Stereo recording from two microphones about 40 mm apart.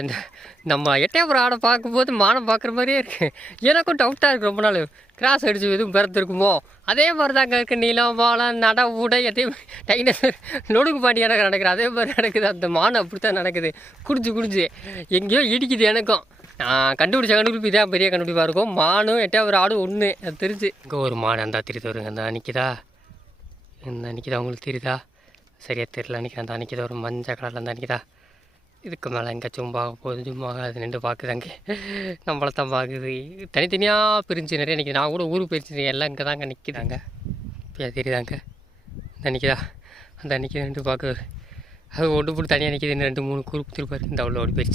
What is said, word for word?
நம்ம எட்டயபுரம் ஆடை பார்க்கும்போது மானம் பார்க்குற மாதிரியே இருக்குது. எனக்கும் டவுட்டாக இருக்குது ரொம்ப நாள். கிராஸ் அடிச்சு எதுவும் பிறந்திருக்குமோ அதே மாதிரி தாங்க இருக்குது. நீளம் வாழம் நட உடை எதையும் டைனோசர் நொடுக்கு பாண்டி எனக்கு நடக்குது அதே மாதிரி நடக்குது. அந்த மானம் அப்படி தான் நடக்குது. குடிஞ்சு குடிஞ்சு எங்கேயோ இடிக்குது. எனக்கும் நான் கண்டுபிடிச்ச கண்டுபிடிப்பு இதான் பெரிய கண்டுபிடிப்பாக இருக்கும். மானும் எட்டயபுரம் ஆடும் ஒன்று அது தெரிஞ்சு. இங்கே ஒரு மாடு அந்த தெரியுது வருங்க. அந்த நிற்கிதா இந்த நிற்கிதா உங்களுக்கு தெரியுதா? சரியாக தெரியல நினைக்கிறேன். அந்த நிற்கிதா ஒரு மஞ்சள் கலரில் அந்த நிற்கிதா. இதுக்கு மேலே எங்கே சும்மா போகுது சும்மா அது நின்று பார்க்குதாங்க. நம்மளை தான் பார்க்குது. தனித்தனியாக பிரிஞ்சு நிறைய நிற்கிது. நான் கூட ஊருக்கு பிரிச்சு எல்லாம் இங்கே தாங்க நிற்கிதாங்க. இப்போ தெரியுதாங்க இந்த நிற்கிதா அந்த நிற்கிது நின்று பார்க்குது. அது ஒன்று போட்டு தனியாக நிற்கிது. ரெண்டு மூணு குரூப் திருப்பாரு இந்த அவ்வளோ ஓடி போயிடுச்சு.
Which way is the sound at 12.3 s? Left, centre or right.
Left.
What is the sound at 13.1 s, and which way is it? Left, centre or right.
Speech, left.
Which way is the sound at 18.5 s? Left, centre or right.
Left.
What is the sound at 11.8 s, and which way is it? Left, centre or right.
Speech, left.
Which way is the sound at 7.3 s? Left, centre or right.
Centre.